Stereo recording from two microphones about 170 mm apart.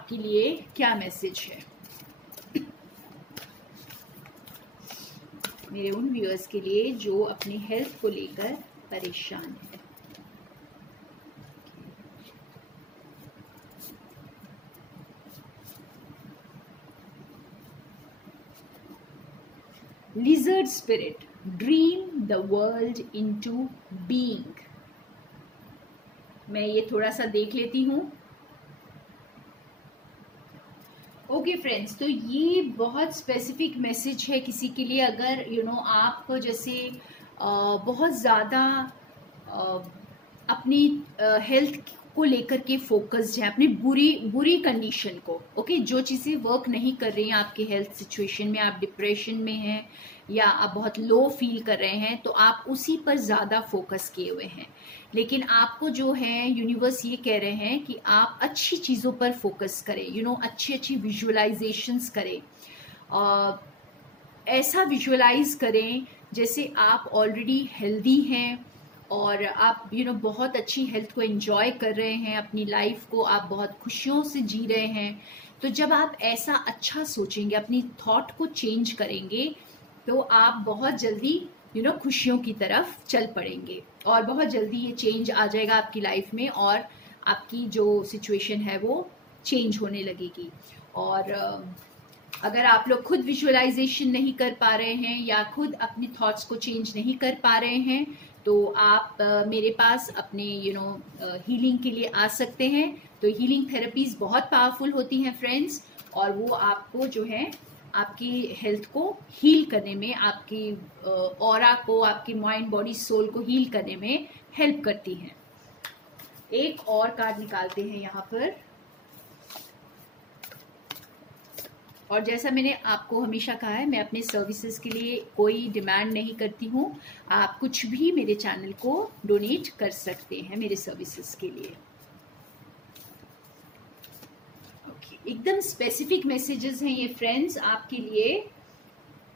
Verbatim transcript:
आपके लिए क्या मैसेज है मेरे उन व्यूअर्स के लिए जो अपनी हेल्थ को लेकर परेशान है। Lizard spirit, dream the world into being. मैं ये थोड़ा सा देख लेती हूँ। ओके फ्रेंड्स, तो ये बहुत स्पेसिफिक मैसेज है किसी के लिए। अगर यू नो आपको जैसे आ, बहुत ज़्यादा अपनी हेल्थ को लेकर के फोकस्ड है, अपनी बुरी बुरी कंडीशन को, ओके okay? जो चीज़ें वर्क नहीं कर रही हैं आपके हेल्थ सिचुएशन में, आप डिप्रेशन में हैं या आप बहुत लो फील कर रहे हैं, तो आप उसी पर ज़्यादा फोकस किए हुए हैं। लेकिन आपको जो है यूनिवर्स ये कह रहे हैं कि आप अच्छी चीज़ों पर फोकस करें, यू नो अच्छी अच्छी विजुअलाइजेशंस करें। आ, ऐसा विजुअलाइज करें जैसे आप ऑलरेडी हेल्दी हैं और आप यू नो बहुत अच्छी हेल्थ को एंजॉय कर रहे हैं, अपनी लाइफ को आप बहुत खुशियों से जी रहे हैं। तो जब आप ऐसा अच्छा सोचेंगे, अपनी थॉट को चेंज करेंगे, तो आप बहुत जल्दी यू नो खुशियों की तरफ चल पड़ेंगे और बहुत जल्दी ये चेंज आ जाएगा आपकी लाइफ में और आपकी जो सिचुएशन है वो चेंज होने लगेगी। और अगर आप लोग खुद विजुअलाइजेशन नहीं कर पा रहे हैं या खुद अपनी थॉट्स को चेंज नहीं कर पा रहे हैं, तो आप uh, मेरे पास अपने यू नो हीलिंग के लिए आ सकते हैं। तो हीलिंग थेरेपीज बहुत पावरफुल होती हैं फ्रेंड्स, और वो आपको जो है आपकी हेल्थ को हील करने में, आपकी ऑरा uh, को, आपकी माइंड बॉडी सोल को हील करने में हेल्प करती हैं। एक और कार्ड निकालते हैं यहाँ पर। और जैसा मैंने आपको हमेशा कहा है, मैं अपने सर्विसेज के लिए कोई डिमांड नहीं करती हूँ। आप कुछ भी मेरे चैनल को डोनेट कर सकते हैं मेरे सर्विसेज के लिए। ओके, एकदम स्पेसिफिक मैसेजेस हैं ये फ्रेंड्स आपके लिए।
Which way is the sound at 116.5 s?
65° left (ahead or behind).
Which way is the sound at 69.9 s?
65° left (ahead or behind).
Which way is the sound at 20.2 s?
65° left (ahead or behind).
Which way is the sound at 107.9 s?
65° left (ahead or behind).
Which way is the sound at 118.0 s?
55° left (ahead or behind).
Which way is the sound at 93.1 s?
65° left (ahead or behind).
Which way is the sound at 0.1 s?
70° left (ahead or behind).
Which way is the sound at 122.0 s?
55° left (ahead or behind).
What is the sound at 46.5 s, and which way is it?
A woman's voice, 65° left (ahead or behind).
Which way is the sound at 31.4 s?
50° left (ahead or behind).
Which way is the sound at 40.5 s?
55° left (ahead or behind).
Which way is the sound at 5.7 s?
55° left (ahead or behind).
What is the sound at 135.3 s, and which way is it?
A woman's voice, 70° left (ahead or behind).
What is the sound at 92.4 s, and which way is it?
A woman's voice, 65° left (ahead or behind).